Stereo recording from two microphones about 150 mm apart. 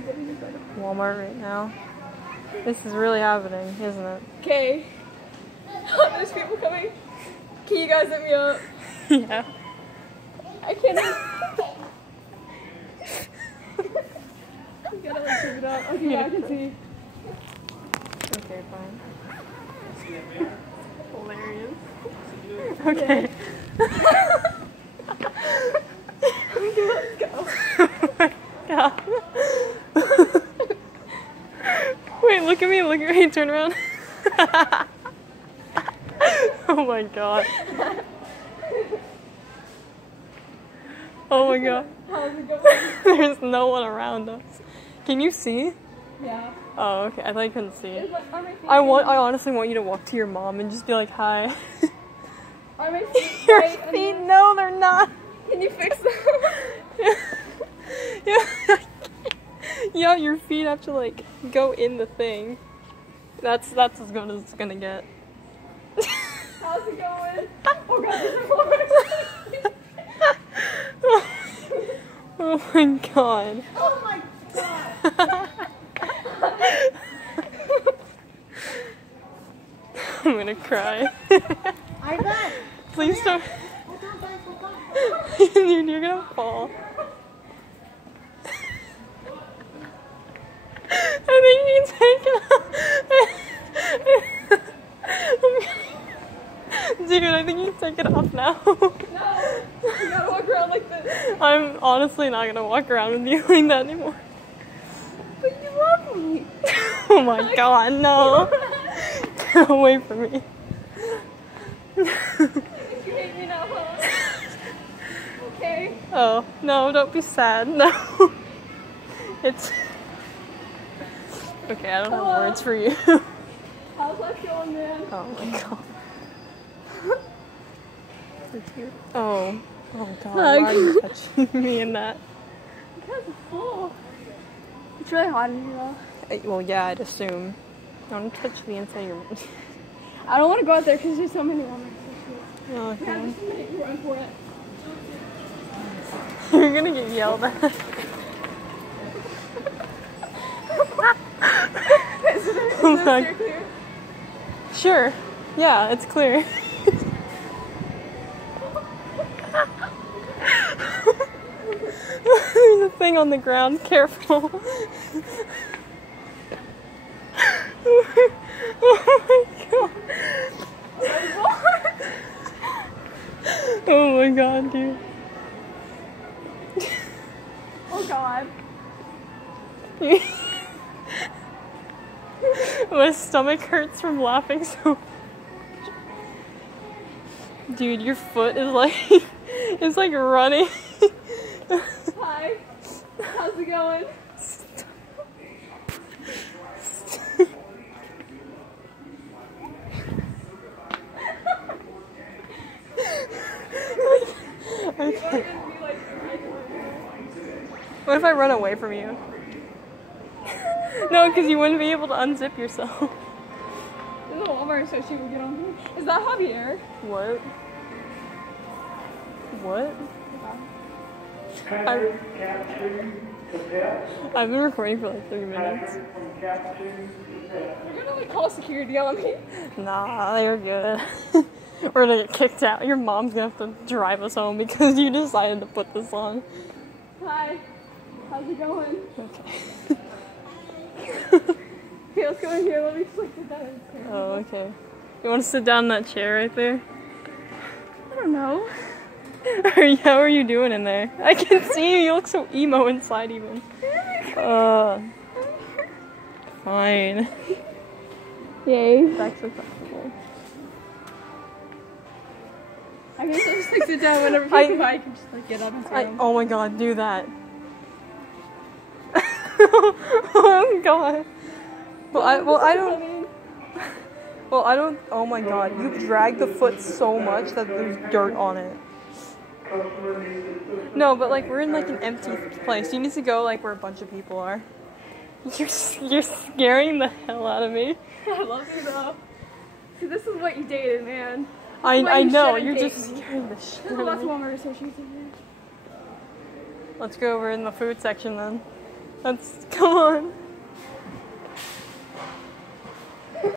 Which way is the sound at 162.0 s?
25° left (ahead or behind).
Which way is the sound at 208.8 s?
5° left (ahead or behind).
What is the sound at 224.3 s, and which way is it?
A woman's voice, 25° left (ahead or behind).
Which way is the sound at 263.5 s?
90° left.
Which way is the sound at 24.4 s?
20° left (ahead or behind).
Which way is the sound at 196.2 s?
40° left (ahead or behind).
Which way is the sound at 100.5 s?
35° left (ahead or behind).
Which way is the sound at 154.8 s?
30° left (ahead or behind).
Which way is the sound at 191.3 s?
20° left (ahead or behind).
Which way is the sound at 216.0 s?
35° left (ahead or behind).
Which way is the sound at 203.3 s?
15° left (ahead or behind).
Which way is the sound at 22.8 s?
5° right (ahead or behind).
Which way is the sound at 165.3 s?
10° left (ahead or behind).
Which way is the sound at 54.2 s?
15° right (ahead or behind).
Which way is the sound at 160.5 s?
10° left (ahead or behind).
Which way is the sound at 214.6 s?
90° left.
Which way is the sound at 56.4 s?
10° right (ahead or behind).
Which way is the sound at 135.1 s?
15° left (ahead or behind).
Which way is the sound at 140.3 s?
35° left (ahead or behind).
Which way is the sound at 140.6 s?
55° left (ahead or behind).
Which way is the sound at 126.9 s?
25° left (ahead or behind).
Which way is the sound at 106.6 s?
Centre (ahead or behind).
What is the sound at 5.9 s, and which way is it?
A woman's voice, 30° left (ahead or behind).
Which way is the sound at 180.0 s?
20° left (ahead or behind).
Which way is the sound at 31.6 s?
10° left (ahead or behind).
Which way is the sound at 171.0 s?
10° left (ahead or behind).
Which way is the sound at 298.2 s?
20° left (ahead or behind).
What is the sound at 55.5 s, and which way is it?
A woman's voice, 70° left (ahead or behind).